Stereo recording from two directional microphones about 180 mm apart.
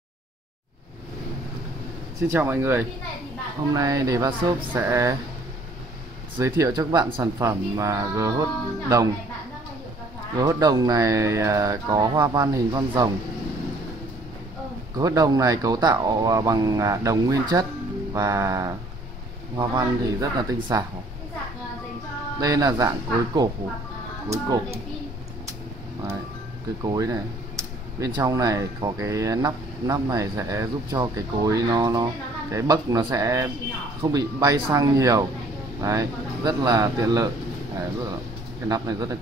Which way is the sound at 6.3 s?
20° right (ahead or behind).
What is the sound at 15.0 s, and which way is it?
Speech, 20° right (ahead or behind).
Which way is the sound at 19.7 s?
20° right (ahead or behind).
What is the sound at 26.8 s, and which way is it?
Speech, 20° right (ahead or behind).